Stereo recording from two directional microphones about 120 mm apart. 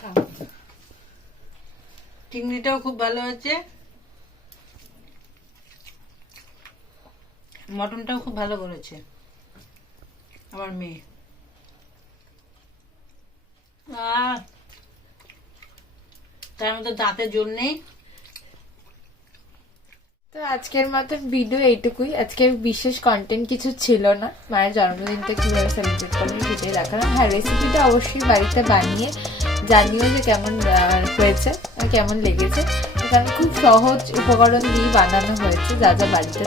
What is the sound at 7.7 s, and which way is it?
Speech, 35° left (ahead or behind).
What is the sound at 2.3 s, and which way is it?
Speech, 35° left (ahead or behind).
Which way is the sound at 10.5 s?
30° left (ahead or behind).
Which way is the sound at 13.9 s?
30° left (ahead or behind).